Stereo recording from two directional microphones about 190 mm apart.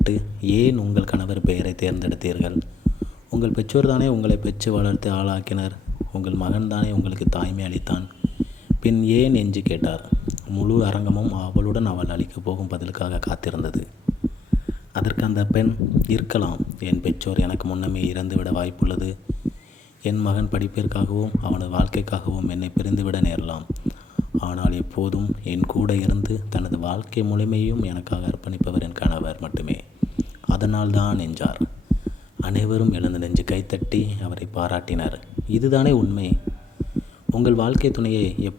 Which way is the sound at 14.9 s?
50° left (ahead or behind).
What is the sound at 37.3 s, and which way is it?
Speech, 40° left (ahead or behind).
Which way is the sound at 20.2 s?
40° left (ahead or behind).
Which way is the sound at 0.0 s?
40° left (ahead or behind).